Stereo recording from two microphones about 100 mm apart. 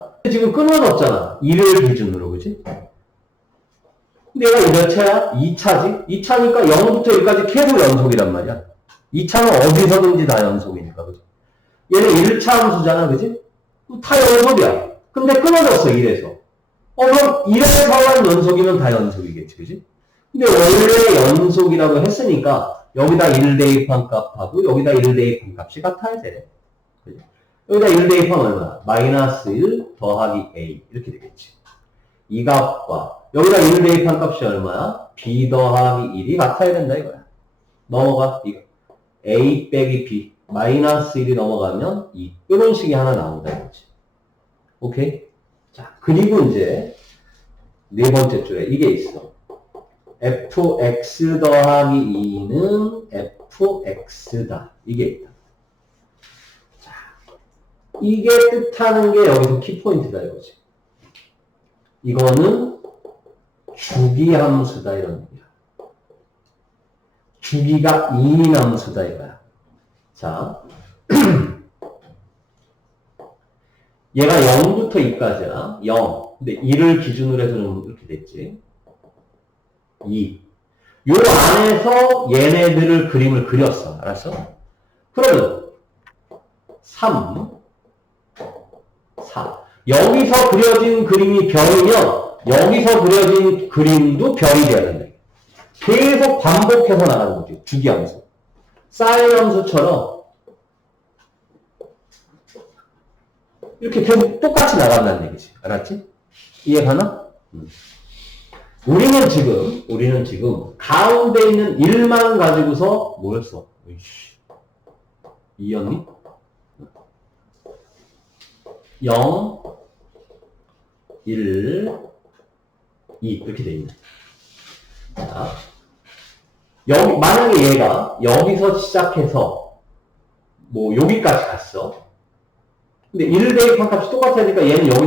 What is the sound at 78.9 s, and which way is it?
Music, centre (ahead or behind).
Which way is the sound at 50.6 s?
Centre (ahead or behind).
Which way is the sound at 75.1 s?
Centre (ahead or behind).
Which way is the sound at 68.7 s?
30° left (ahead or behind).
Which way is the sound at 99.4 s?
20° left (ahead or behind).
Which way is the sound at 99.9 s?
Centre (ahead or behind).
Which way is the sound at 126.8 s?
15° left (ahead or behind).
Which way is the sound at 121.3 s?
Centre (ahead or behind).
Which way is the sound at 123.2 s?
15° left (ahead or behind).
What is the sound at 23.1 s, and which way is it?
A man's voice, 15° left (ahead or behind).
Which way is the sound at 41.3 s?
Centre (ahead or behind).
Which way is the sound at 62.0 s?
Centre (ahead or behind).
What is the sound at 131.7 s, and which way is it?
Speech, 10° left (ahead or behind).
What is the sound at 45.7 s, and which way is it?
Speech, 5° left (ahead or behind).